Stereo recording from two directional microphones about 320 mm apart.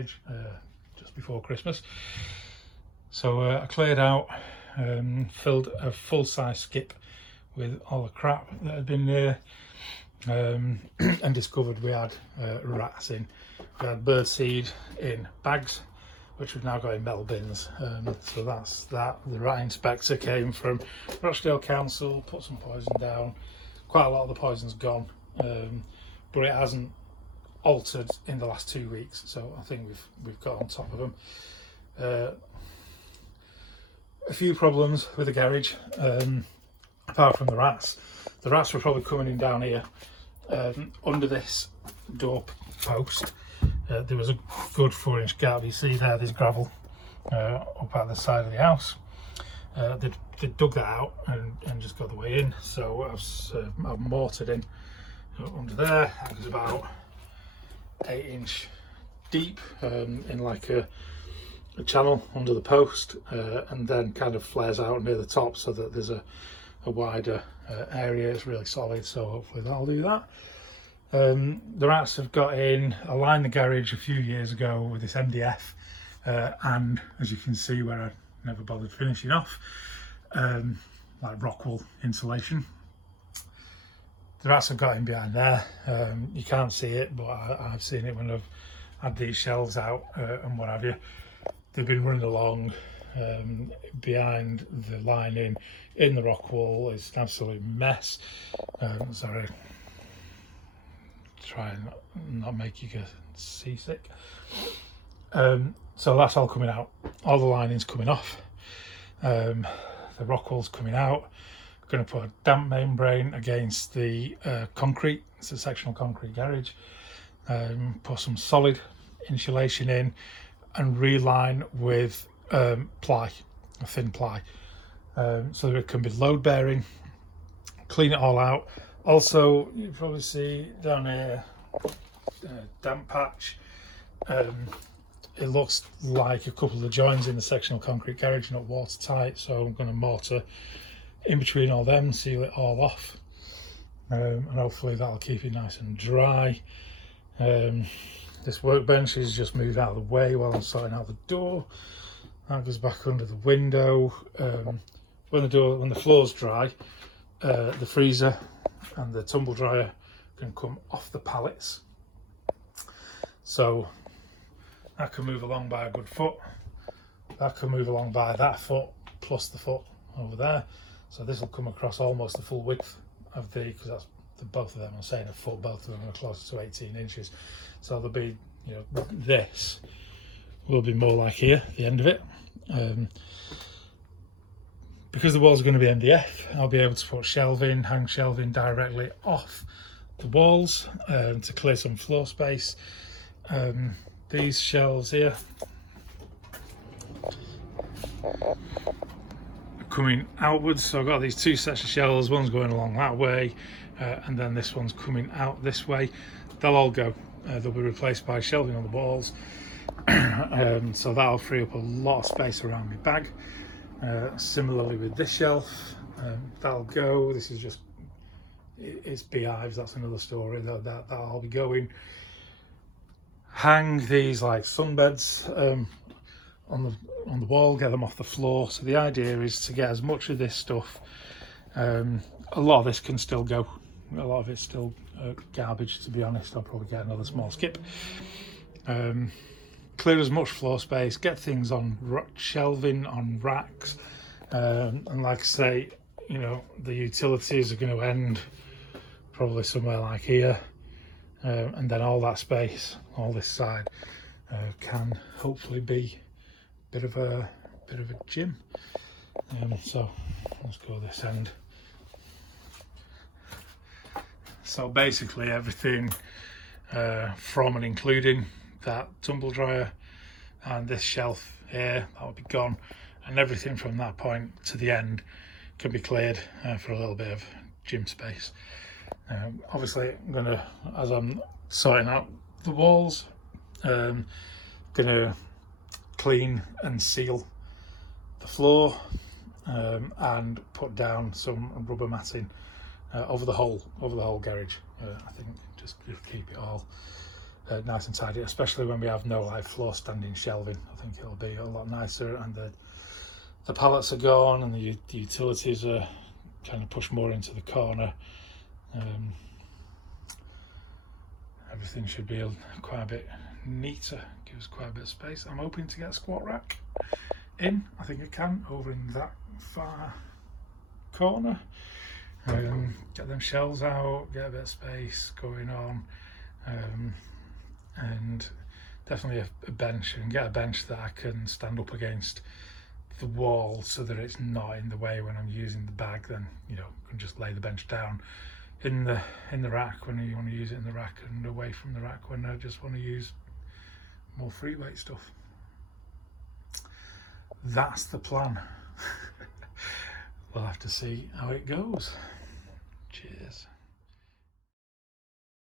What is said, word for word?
uh, just before Christmas. So uh, I cleared out, um, filled a full-size skip with all the crap that had been there, um, and discovered we had uh, rats in. We had bird seed in bags, which we've now got in metal bins. Um, so that's that. The rat inspector came from Rochdale Council, put some poison down. Quite a lot of the poison's gone, um, but it hasn't altered in the last two weeks. So I think we've we've got on top of them. Uh, a few problems with the garage, um, apart from the rats. The rats were probably coming in down here, um, under this door post. Uh, there was a good four inch gap. You see there, there's gravel uh, up at the side of the house. Uh, they, they dug that out and, and just got the way in. So I've, uh, I've mortared in under there. It was about eight inch deep, um, in like a, a channel under the post, uh, and then kind of flares out near the top so that there's a, a wider uh, area. It's really solid, so hopefully that'll do that. Um, the rats have got in. I lined the garage a few years ago with this M D F, uh, and as you can see where I never bothered finishing off, um, like Rockwool insulation. The rats have got in behind there. Um, you can't see it, but I, I've seen it when I've had these shelves out uh, and what have you. They've been running along um, behind the lining in the Rockwool. It's an absolute mess. Um, sorry. Try and not make you get seasick. Um, so that's all coming out. All the lining's coming off. Um, the Rockwool's coming out. I'm going to put a damp membrane against the uh, concrete. It's a sectional concrete garage. Um, put some solid insulation in and reline with um, ply, a thin ply, um, so that it can be load bearing. Clean it all out. Also, you probably see down here a damp patch. Um, it looks like a couple of the joins in the sectional concrete garage not watertight, so I'm going to mortar in between all them, seal it all off, um, and hopefully that'll keep it nice and dry. Um, this workbench is just moved out of the way while I'm sorting out the door. That goes back under the window. Um, when the door, when the floor's dry, uh, the freezer and the tumble dryer can come off the pallets, so that can move along by a good foot. That can move along by that foot plus the foot over there, so this will come across almost the full width of the, because that's the, both of them I'm saying a foot, both of them are closer to eighteen inches, so there'll be, you know, this will be more like here, the end of it. um, Because the walls are going to be M D F, I'll be able to put shelving, hang shelving directly off the walls um, to clear some floor space. Um, these shelves here are coming outwards, so I've got these two sets of shelves, one's going along that way uh, and then this one's coming out this way. They'll all go, uh, they'll be replaced by shelving on the walls. um, so that'll free up a lot of space around my bag. Uh, similarly with this shelf, um, that'll go. This is just, it, it's beehives, that's another story, that, that, that'll be going. Hang these like sunbeds um, on the on the wall, get them off the floor. So the idea is to get as much of this stuff, um, a lot of this can still go, a lot of it's still uh, garbage, to be honest. I'll probably get another small skip. Um, clear as much floor space, get things on shelving, on racks, um, and like I say, you know, the utilities are going to end probably somewhere like here, uh, and then all that space, all this side, uh, can hopefully be a bit of a bit of a gym. Um, so let's go this end. So basically everything uh, from and including that tumble dryer and this shelf here, that will be gone, and everything from that point to the end can be cleared uh, for a little bit of gym space. Um, obviously I'm gonna, as I'm sorting out the walls, um, gonna clean and seal the floor um, and put down some rubber matting uh, over the whole over the whole garage. Uh, I think just, just keep it all Uh, nice and tidy, especially when we have no like floor standing shelving. I think it'll be a lot nicer, and the the pallets are gone and the, the utilities are kind of pushed more into the corner. Um, everything should be a, quite a bit neater, give us quite a bit of space. I'm hoping to get a squat rack in. I think it can, over in that far corner. Um, get them shelves out, get a bit of space going on. Um, and definitely a, a bench, and get a bench that I can stand up against the wall so that it's not in the way when I'm using the bag. Then, you know, I can just lay the bench down in the in the rack when you want to use it in the rack, and away from the rack when I just want to use more free weight stuff. That's the plan. We'll have to see how it goes. Cheers.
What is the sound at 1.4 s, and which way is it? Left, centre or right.
Speech, centre.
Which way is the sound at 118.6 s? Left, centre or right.
Centre.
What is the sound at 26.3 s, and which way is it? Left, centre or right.
Speech, centre.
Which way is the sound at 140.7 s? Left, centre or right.
Centre.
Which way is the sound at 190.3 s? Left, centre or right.
Centre.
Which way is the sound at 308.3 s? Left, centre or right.
Centre.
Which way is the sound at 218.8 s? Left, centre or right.
Centre.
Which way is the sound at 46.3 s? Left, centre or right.
Centre.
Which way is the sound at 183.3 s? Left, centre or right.
Centre.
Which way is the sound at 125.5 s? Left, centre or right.
Centre.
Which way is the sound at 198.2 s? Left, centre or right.
Right.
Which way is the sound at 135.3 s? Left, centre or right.
Centre.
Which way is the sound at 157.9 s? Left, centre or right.
Centre.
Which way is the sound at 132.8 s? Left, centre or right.
Centre.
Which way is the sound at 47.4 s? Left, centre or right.
Centre.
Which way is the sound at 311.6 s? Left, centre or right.
Centre.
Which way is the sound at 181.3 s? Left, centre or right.
Left.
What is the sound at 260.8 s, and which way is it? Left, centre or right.
Speech, centre.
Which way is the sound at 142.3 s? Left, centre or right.
Centre.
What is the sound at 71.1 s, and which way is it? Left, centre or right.
Speech, centre.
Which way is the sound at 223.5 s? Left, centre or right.
Centre.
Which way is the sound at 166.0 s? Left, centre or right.
Centre.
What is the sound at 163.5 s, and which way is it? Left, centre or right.
Speech, centre.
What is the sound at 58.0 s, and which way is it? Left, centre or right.
Speech, centre.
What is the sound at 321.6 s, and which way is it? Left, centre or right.
Speech, centre.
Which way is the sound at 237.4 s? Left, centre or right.
Centre.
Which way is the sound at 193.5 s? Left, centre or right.
Left.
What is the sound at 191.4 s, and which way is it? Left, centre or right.
Speech, left.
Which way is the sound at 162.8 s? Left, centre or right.
Centre.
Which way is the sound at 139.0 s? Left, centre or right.
Centre.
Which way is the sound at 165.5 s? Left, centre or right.
Centre.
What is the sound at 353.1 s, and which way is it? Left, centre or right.
Speech, centre.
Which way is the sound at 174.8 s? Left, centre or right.
Centre.